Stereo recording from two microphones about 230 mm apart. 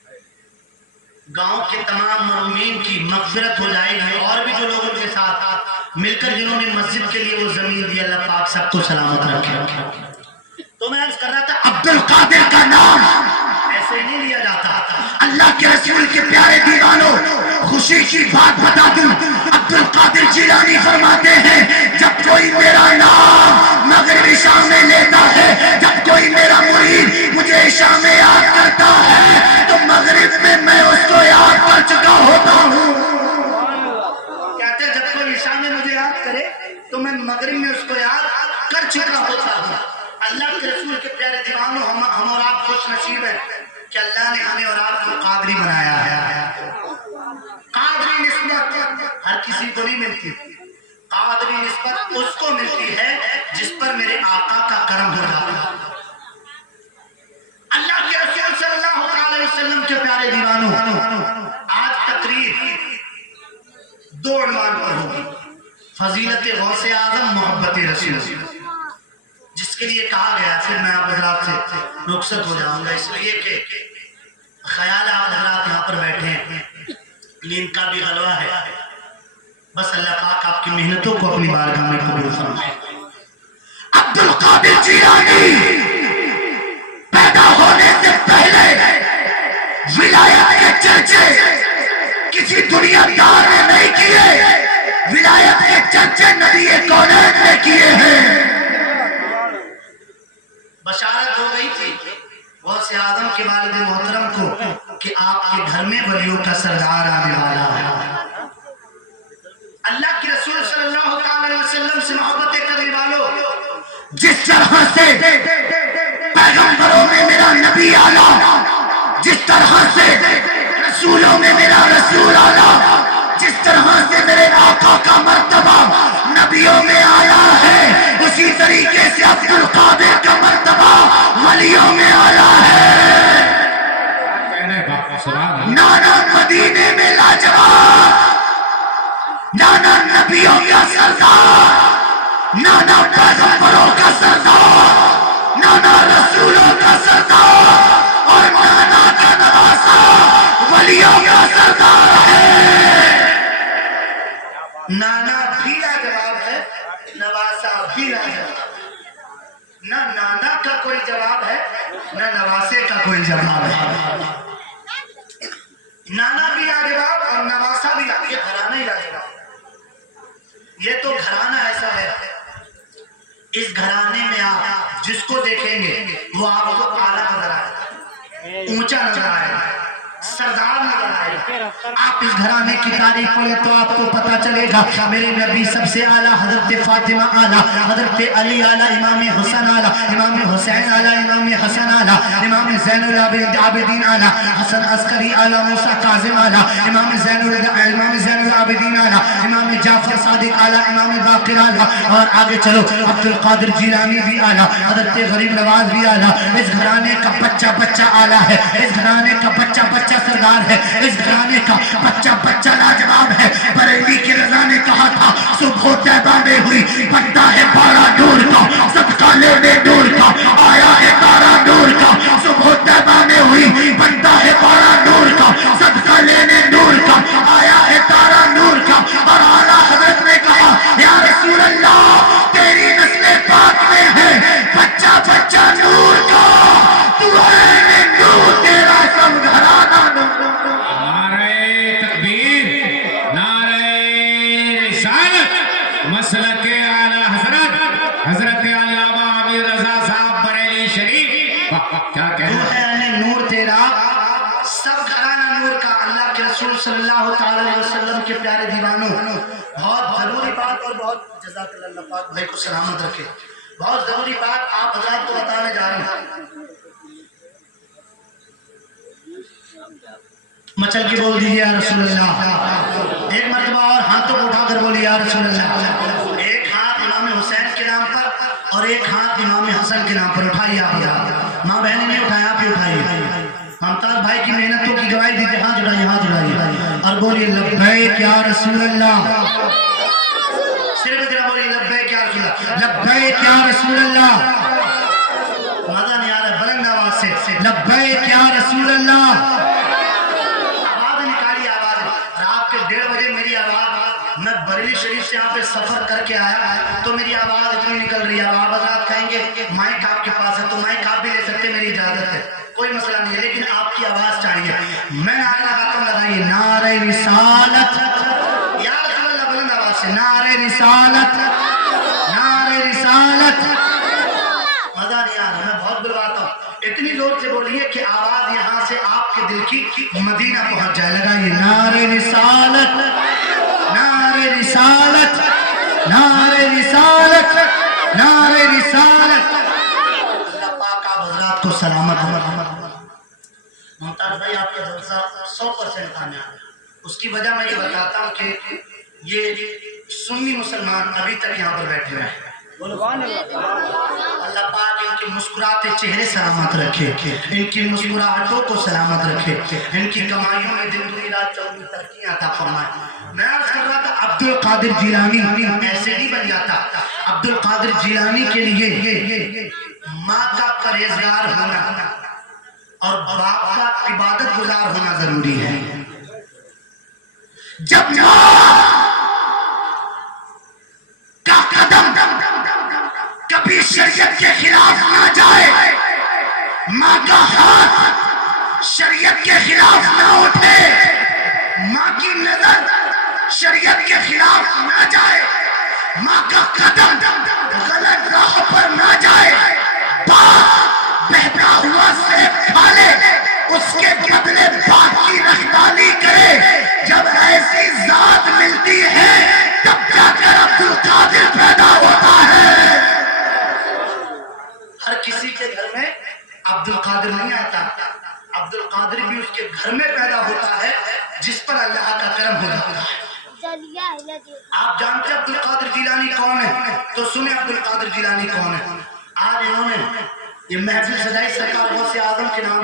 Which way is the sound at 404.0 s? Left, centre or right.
Left.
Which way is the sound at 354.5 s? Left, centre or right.
Left.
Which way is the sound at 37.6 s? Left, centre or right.
Left.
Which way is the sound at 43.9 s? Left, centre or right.
Left.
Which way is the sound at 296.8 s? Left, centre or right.
Left.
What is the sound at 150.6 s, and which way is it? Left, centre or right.
Music, left.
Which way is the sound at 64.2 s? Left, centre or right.
Left.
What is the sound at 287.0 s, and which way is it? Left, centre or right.
A man's voice, left.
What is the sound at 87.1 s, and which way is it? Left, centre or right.
Crowd, left.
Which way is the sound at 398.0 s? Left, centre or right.
Left.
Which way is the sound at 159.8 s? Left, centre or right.
Left.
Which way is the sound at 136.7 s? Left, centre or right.
Left.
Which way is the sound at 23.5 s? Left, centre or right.
Left.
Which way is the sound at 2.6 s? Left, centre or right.
Left.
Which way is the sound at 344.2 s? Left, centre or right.
Left.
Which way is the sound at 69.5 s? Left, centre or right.
Left.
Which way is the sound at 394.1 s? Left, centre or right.
Left.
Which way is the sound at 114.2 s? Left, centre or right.
Left.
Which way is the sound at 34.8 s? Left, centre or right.
Left.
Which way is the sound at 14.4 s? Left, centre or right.
Left.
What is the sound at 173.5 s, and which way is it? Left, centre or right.
A man's voice, left.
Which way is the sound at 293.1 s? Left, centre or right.
Left.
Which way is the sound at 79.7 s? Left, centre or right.
Left.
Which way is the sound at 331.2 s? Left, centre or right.
Left.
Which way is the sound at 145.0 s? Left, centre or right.
Left.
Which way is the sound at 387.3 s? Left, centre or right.
Left.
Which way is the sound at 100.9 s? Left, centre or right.
Left.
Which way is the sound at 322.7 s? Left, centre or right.
Left.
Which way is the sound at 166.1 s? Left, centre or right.
Left.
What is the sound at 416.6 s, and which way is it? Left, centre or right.
Music, left.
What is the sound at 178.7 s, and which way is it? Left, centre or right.
A man's voice, left.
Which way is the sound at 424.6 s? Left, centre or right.
Left.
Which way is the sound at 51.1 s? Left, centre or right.
Left.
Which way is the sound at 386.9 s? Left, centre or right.
Left.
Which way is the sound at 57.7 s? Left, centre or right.
Left.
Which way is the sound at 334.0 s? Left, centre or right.
Left.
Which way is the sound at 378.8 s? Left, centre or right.
Left.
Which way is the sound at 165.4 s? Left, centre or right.
Centre.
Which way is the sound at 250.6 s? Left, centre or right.
Left.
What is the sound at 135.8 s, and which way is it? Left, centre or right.
Music, left.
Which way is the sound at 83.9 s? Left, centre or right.
Left.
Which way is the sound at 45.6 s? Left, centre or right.
Left.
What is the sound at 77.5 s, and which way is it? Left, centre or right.
A man's voice, left.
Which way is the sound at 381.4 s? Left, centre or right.
Left.